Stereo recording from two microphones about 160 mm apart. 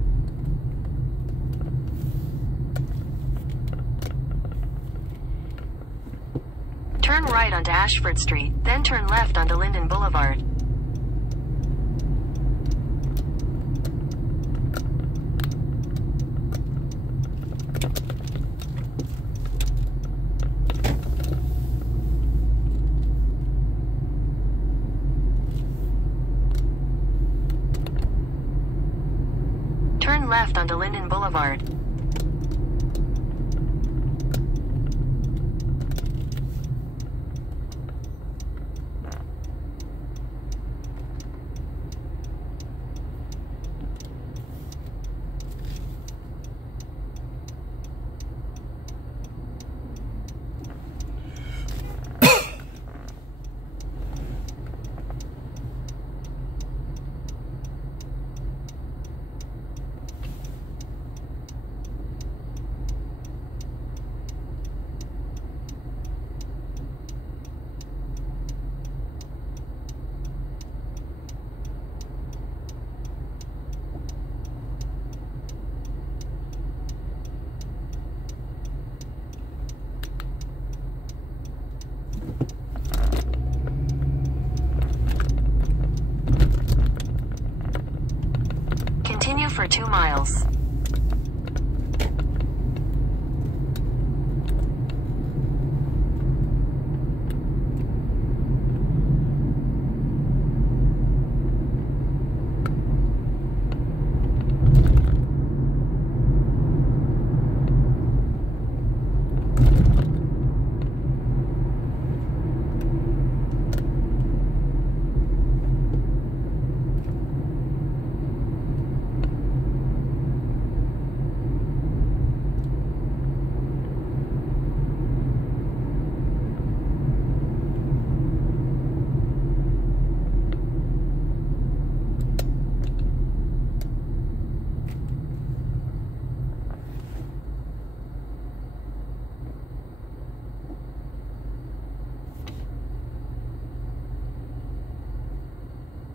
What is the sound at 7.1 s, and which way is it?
A woman's voice, 20° right (ahead or behind).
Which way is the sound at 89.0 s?
15° right (ahead or behind).